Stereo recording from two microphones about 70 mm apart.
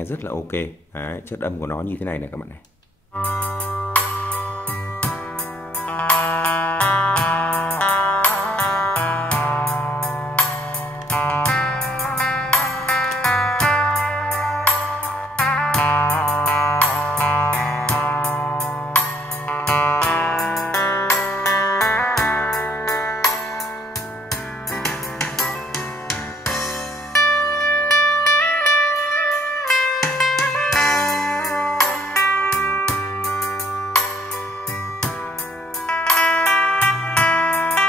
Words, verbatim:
rất là ok. Đấy, chất âm của nó như thế này này các bạn này.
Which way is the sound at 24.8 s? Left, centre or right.
Centre.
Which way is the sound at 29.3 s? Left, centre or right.
Centre.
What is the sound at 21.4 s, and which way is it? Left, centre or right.
Music, left.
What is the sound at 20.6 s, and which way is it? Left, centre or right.
Music, left.